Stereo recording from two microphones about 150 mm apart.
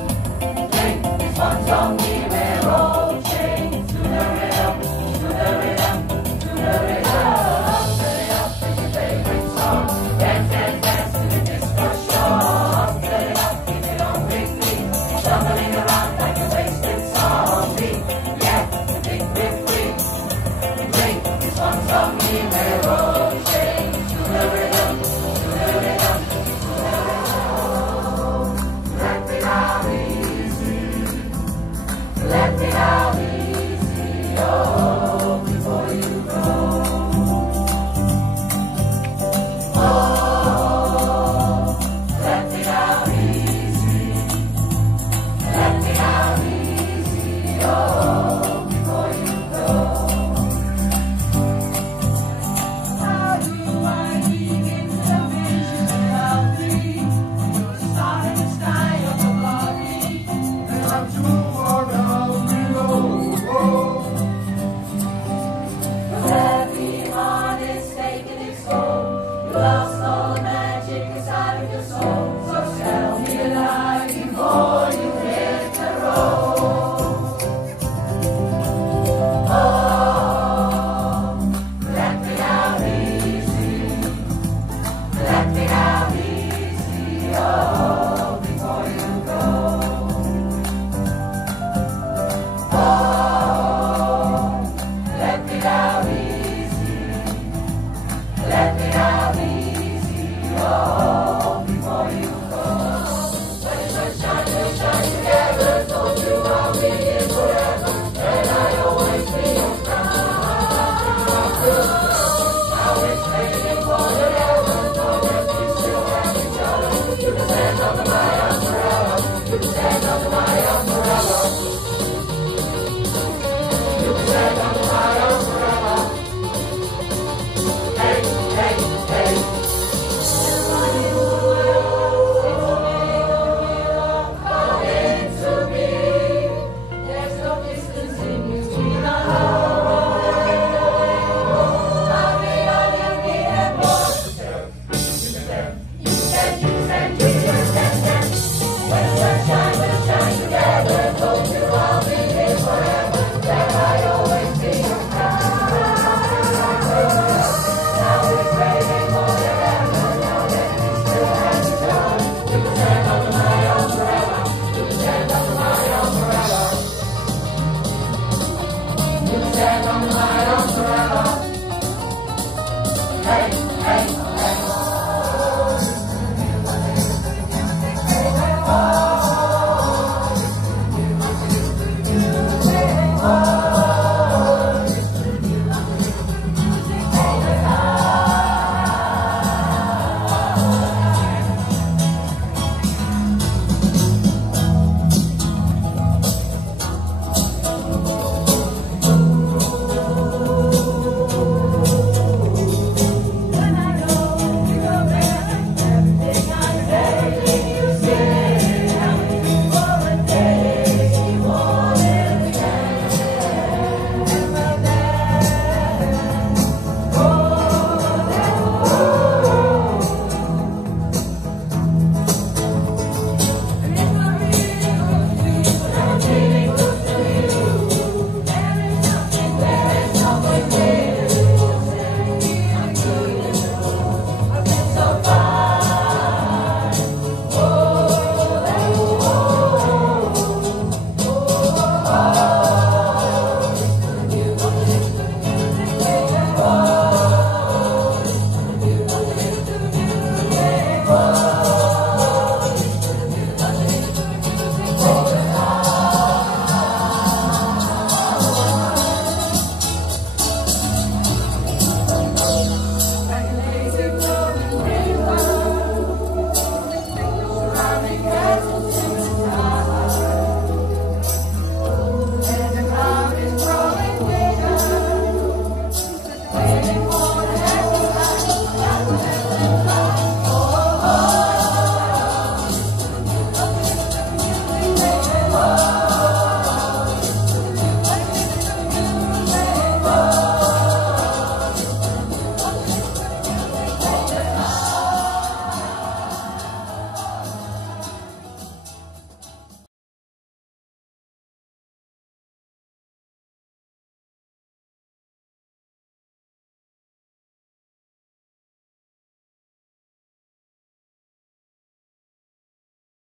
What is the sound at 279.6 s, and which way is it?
Music, 30° right (ahead or behind).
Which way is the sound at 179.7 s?
25° right (ahead or behind).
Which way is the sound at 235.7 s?
35° right (ahead or behind).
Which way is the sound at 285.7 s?
30° right (ahead or behind).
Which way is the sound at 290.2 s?
30° right (ahead or behind).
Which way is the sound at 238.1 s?
35° right (ahead or behind).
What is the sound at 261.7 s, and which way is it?
Music, 35° right (ahead or behind).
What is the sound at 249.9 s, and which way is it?
Music, 40° right (ahead or behind).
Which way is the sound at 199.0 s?
35° right (ahead or behind).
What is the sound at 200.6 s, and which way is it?
Organ, 40° right (ahead or behind).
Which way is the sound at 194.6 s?
25° left (ahead or behind).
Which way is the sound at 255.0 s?
35° right (ahead or behind).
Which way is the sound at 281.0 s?
35° right (ahead or behind).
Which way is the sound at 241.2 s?
35° right (ahead or behind).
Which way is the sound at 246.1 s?
35° right (ahead or behind).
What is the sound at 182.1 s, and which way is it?
Music, 25° right (ahead or behind).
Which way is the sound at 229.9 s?
40° right (ahead or behind).